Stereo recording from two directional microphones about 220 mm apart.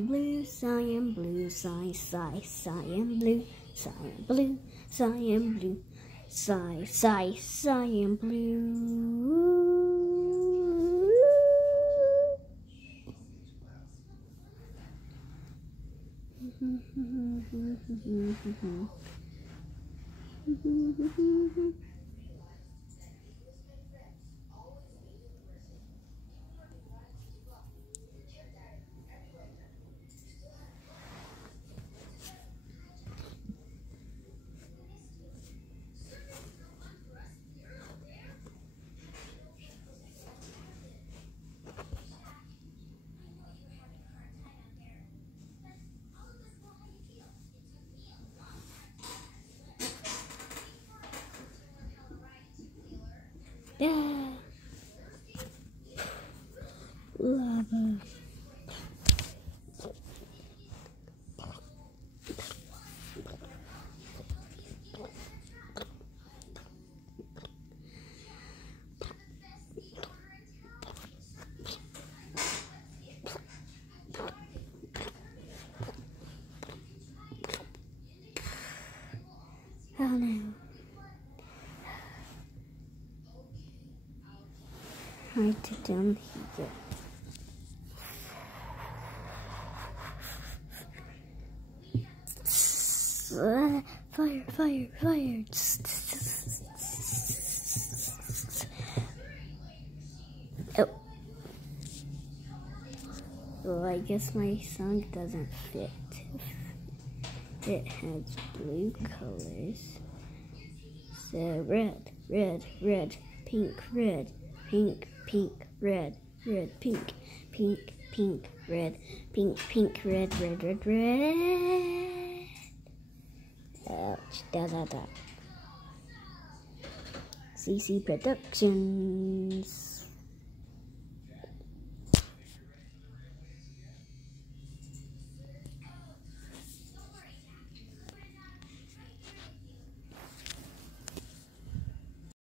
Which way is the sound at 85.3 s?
15° left (ahead or behind).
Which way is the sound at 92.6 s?
15° right (ahead or behind).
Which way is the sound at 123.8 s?
25° left (ahead or behind).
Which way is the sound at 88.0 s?
10° right (ahead or behind).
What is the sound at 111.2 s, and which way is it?
Speech, 5° left (ahead or behind).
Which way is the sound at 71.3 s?
25° left (ahead or behind).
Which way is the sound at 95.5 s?
15° left (ahead or behind).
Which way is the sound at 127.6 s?
10° left (ahead or behind).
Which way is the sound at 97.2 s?
10° left (ahead or behind).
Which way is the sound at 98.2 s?
Centre (ahead or behind).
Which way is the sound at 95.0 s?
Centre (ahead or behind).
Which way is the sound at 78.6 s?
5° left (ahead or behind).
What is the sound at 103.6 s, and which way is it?
A woman's voice, 10° left (ahead or behind).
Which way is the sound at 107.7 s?
5° left (ahead or behind).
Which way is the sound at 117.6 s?
10° right (ahead or behind).